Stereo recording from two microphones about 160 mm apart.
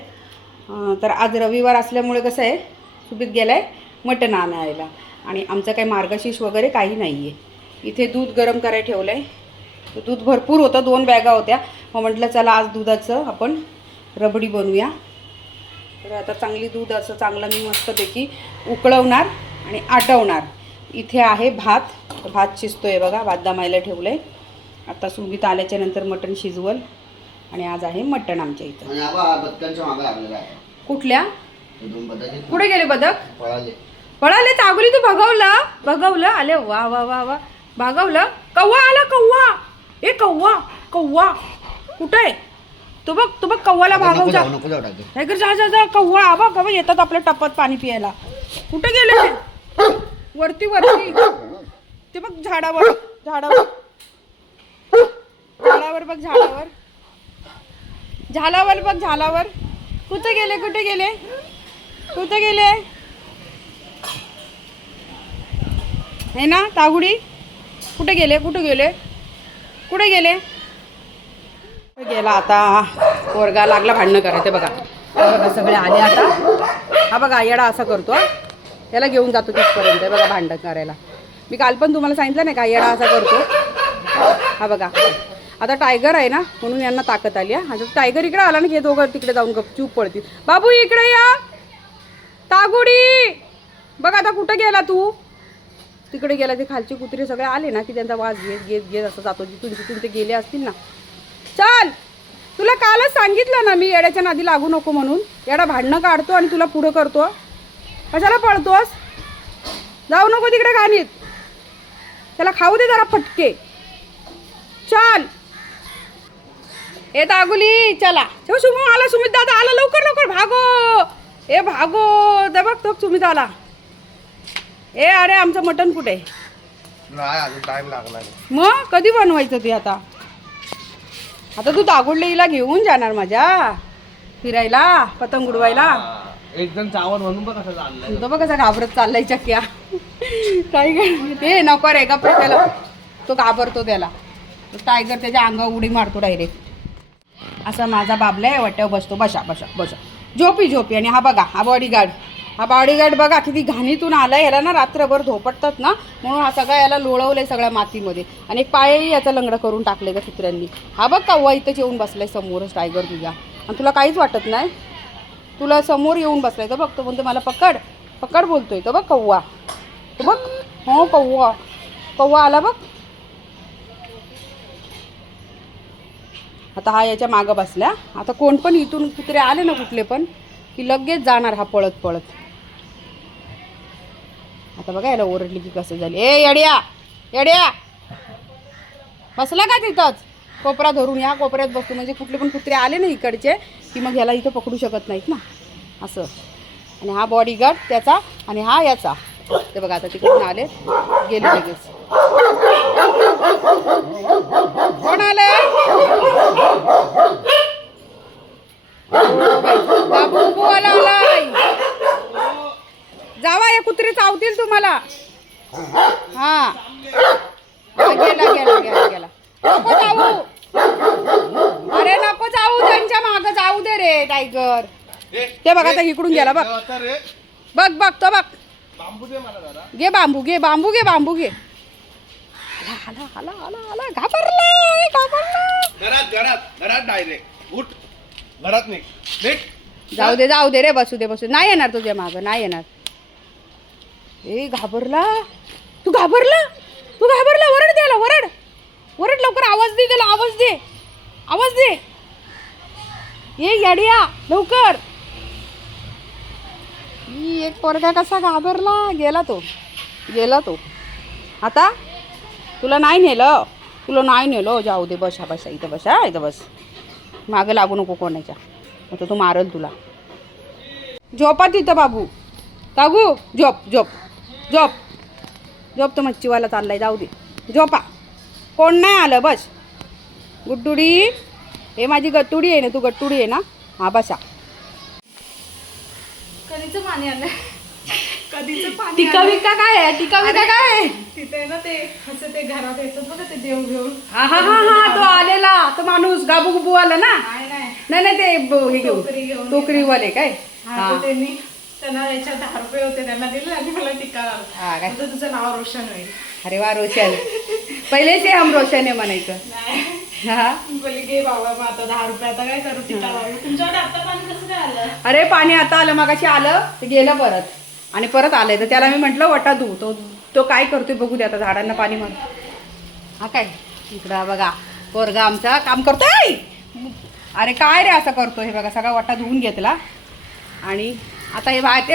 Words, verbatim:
तर आज रविवार असल्यामुळे कसं आहे, सुबीत गेला आहे मटण आणायला आणि आमचं काही मार्गशीर्ष वगैरे काही नाही आहे. इथे दूध गरम करायला ठेवलं आहे. दूध भरपूर होतं, दोन बॅगा होत्या. मग म्हटलं चला आज दुधाचं आपण रबडी बनवूया. तर आता चांगली दूध असं चांगलं मी मस्तपैकी उकळवणार आणि आटवणार. इथे आहे भात, भात शिजतोय बघा, भात दमायला ठेवलं आहे. आता सुबीत आल्याच्या नंतर मटण शिजवल आणि आज आहे मटण आमच्या इथं. कुठल्या कुठे गेले बदक? पळाले पळाले तागुली तू भगवलं भगवलं आले. वा वा वा वा भागवलं. कव्वा आला, कव्वा. ए कव्वा कव्वा कुठे आहे? तू बघ तू बघ कव्वाला भागव जा. जा जा जा कव्वा. आबा कव्वा येतात आपल्या टपात पाणी पियायला. कुठे गेले? वरती वरती ते बघ झाडावर, झाडावर झाडावर बघ, झाडावर झाडावर बघ, झाडावर. कुठे गेले कुठे गेले कुठे गेले हे ना तागुडी? कुठे गेले कुठे गेले कुठे गेले गेला? आता पोरगा लागला भांडणं करायचं बघा. बघा सगळे आले आता. हा बघा येडा असा करतो, त्याला घेऊन जातो तिथपर्यंत बघा भांडण करायला. मी काल पण तुम्हाला सांगितलं नाही का येडा असा करतो. हा बघा आता टायगर आहे ना म्हणून यांना ताकद आली. हा टायगर इकडे आला ना की हे दोघं तिकडे जाऊन गपचूप पडतील. बाबू इकडे या. तागुडी बघ आता कुठं गेला तू? तिकडे गेला. ते खालचे कुत्रे सगळे आले ना की त्यांचा वास घेत घेत घेत असं जातो. जिथून जिथून ते गेले असतील ना. चल तुला कालच सांगितलं ना मी येड्याच्या नादी लागू नको म्हणून. येडा भांडणं काढतो आणि तुला पुढं करतो. कशाला पळतोस? जाऊ नको तिकडे घाणीत. त्याला खाऊ दे जरा फटके. चल ए तागुली चला. सुमू आला, सुमित दादा आला, लवकर लवकर भागो. ए भागो. दे बघ तो सुमित आला. ए अरे आमचं मटण कुठे? टाइम लागणार. मग कधी बनवायचं ते? आता आता तू तागुडलीला घेऊन जाणार माझ्या फिरायला, पतंग उडवायला. एकदम चावण म्हणून बघ कसं चाललंय. तो बघ कसा घाबरत चाललाय चक्क्या. काय ते नको रे का त्याला, तो घाबरतो त्याला. टायगर त्याच्या अंगावर उडी मारतो डायरेक्ट. असा माझा बाबलाय वाट्यावर बसतो. बसा बसा बसा झोपी झोपी. आणि हा बघा हा बॉडीगार्ड, हा बॉडीगार्ड बघा किती घाणीतून आला. याला ना रात्रभर झोपटतात ना म्हणून हा सगळा याला लोळवलंय सगळ्या मातीमध्ये. आणि एक पायही याचा लंगडा करून टाकले का कुत्र्यांनी. हा बघ कव्वा इथंच येऊन बसलाय समोरच टायगर तुझ्या. आणि तुला काहीच वाटत नाही, तुला समोर येऊन बसलाय. तर बघ तो म्हणतो मला पकड पकड बोलतोय. तर बघ कव्वा, तो बघ हो कव्वा कव्वा आला बघ. आता हा याच्या मागं बसला. आता कोण पण इथून कुत्रे आले ना कुठले पण की लगेच जाणार हा पळत पळत. आता बघा याला ओरडली की कसं झाली. ए येड्या येड्या बसला का तिथंच कोपरा धरून. या कोपऱ्यात बसतो म्हणजे कुठले पण कुत्रे आले ना इकडचे की मग ह्याला इथं पकडू शकत नाहीत ना असं. आणि हा बॉडीगार्ड त्याचा आणि हा याचा. ते बघा आता तिकडून आले गेले लगेच. कोण आले बाबू आला आलाय. जावा हे कुत्रे चावतील तुम्हाला. हा गेला गेला गेला गेला. नको जाऊ. अरे नको जाऊ त्यांच्या मागं जाऊ दे रे टायगर. ते बघा आता इकडून गेला बघ बघ बघ तो बघ. घे बांबू घे बांबू घे बांबू घे. आला आला आला आला घाबरलाय घाबरला. घरात घरात घरात डायरेक्ट उठ घरात निघ निघ. जाऊ दे जाऊ दे रे बसू दे बसू. नाही येणार तुझ्या मागं नाही येणार. ए घाबरला तू घाबरला तू घाबरला. वरड द्यायला वरड वरड लवकर. आवाज दे त्याला आवाज दे आवाज दे. ये याडिया लवकर. एक पोरगा कसा घाबरला. गेला तो गेला तो. आता तुला नाही नेलं तुला नाही नेलं. जाऊ दे बसा बसा इथं बसा इथं बस. मागं लागू नको कोणाच्या. आता तो मारल तुला. झोपा तिथं बाबू कागू. झोप झोप झोप झोप. तो मच्छीवाला चाललाय जाऊ दे झोपा. कोण नाही आलं बस. गुड्डुडी हे माझी गट्टुडी आहे ना तू गट्टुडी आहे ना. हा बसा. कधीचं पाणी आलं कधीचं पाणी. टिका विका काय आहे टिका विका काय आहे तिथे ना ते असं ते घरात येतात बघा ते देव घेऊन. हा हा हा हा तो आलेला तो माणूस गाबू गुबू आला ना. नाही नाही ते हे घेऊन टोकरीवाले काय. त्यांनी त्यांना याच्यात दहा रुपये होते त्यांना दिले आणि मला टिका हा काय तुझं नाव रोशन होईल. अरे वा रोशन. पहिले ते हम रोशन आहे म्हणायचं. हा बोली घे बाबा मग आता दहा रुपये आता काय करू टिका लावू. तुमच्याकडे आता पाणी कसं काय आलं. अरे पाणी आता आलं मगाशी आलं ते गेलं परत आणि परत आलंय. तर त्याला मी म्हटलं वटा धू. तो तो काय करतोय बघू दे आता झाडांना पाणी मार. हा काय इकडं बघा पोरगा आमचा काम करतोय. अरे काय रे असं करतो. हे बघा सगळा वटा धुवून घेतला आणि आता हे बाहेर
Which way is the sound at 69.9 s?
Centre (ahead or behind).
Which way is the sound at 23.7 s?
Centre (ahead or behind).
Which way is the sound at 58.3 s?
Centre (ahead or behind).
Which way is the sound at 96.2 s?
5° left (ahead or behind).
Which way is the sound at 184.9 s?
5° left (ahead or behind).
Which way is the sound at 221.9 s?
5° right (ahead or behind).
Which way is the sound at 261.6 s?
5° left (ahead or behind).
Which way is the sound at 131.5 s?
Centre (ahead or behind).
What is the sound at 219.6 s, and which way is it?
Speech, 20° right (ahead or behind).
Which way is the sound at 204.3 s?
10° right (ahead or behind).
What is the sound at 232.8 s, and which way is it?
Speech, centre (ahead or behind).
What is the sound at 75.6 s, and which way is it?
Speech, 5° left (ahead or behind).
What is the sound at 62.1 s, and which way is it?
Speech, centre (ahead or behind).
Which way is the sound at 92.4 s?
5° left (ahead or behind).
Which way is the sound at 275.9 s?
5° left (ahead or behind).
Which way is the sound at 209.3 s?
5° left (ahead or behind).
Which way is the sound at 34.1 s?
10° left (ahead or behind).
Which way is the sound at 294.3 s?
10° left (ahead or behind).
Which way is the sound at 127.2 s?
5° left (ahead or behind).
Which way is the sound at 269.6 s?
30° left (ahead or behind).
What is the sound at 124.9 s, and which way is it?
Speech, centre (ahead or behind).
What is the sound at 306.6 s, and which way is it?
A woman's voice, 10° left (ahead or behind).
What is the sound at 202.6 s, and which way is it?
Dog, 10° right (ahead or behind).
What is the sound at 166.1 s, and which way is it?
Speech, centre (ahead or behind).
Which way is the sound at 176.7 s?
5° left (ahead or behind).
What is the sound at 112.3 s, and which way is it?
A woman's voice, 10° left (ahead or behind).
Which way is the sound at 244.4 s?
Centre (ahead or behind).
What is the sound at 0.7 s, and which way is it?
Speech, centre (ahead or behind).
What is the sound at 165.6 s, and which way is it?
A woman's voice, centre (ahead or behind).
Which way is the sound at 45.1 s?
5° left (ahead or behind).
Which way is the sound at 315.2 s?
10° left (ahead or behind).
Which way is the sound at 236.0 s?
70° right (ahead or behind).